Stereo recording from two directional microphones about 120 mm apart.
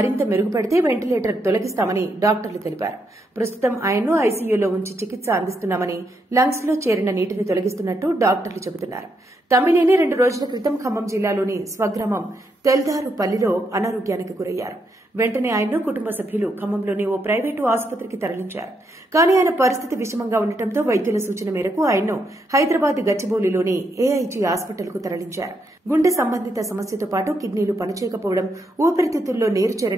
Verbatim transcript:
మరింత మెరుగుపడితే వెంటిలేటర్ తొలగిస్తామని డాక్టర్లు తెలిపారు. ప్రస్తుతం ఆయన్ను ఐసీయూలో ఉంచి చికిత్స అందిస్తున్నామని, లంగ్స్ లో చేరిన నీటిని తొలగిస్తున్నట్టు డాక్టర్లు చెబుతున్నారు. తమ్మినేని రెండు రోజుల క్రితం ఖమ్మం జిల్లాలోని స్వగ్రామం తెల్దారుపల్లిలో అనారోగ్యానికి గురయ్యారు. వెంటనే ఆయన్ను కుటుంబ సభ్యులు ఖమ్మంలోని ఓ ప్రైవేటు ఆసుపత్రికి తరలించారు. కానీ ఆయన పరిస్థితి విషమంగా ఉండటంతో వైద్యుల సూచన మేరకు ఆయన్ను హైదరాబాద్ గచ్చిబౌలిలోని ఏఐజీ హాస్పిటల్ కు తరలించారు. గుండె సంబంధిత సమస్యతో పాటు కిడ్నీలు పనిచేయకపోవడం, ఊపిరితిత్తుల్లో నీరు చేరడం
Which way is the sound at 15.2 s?
25° right (ahead or behind).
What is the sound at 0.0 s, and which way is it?
A woman's voice, 20° right (ahead or behind).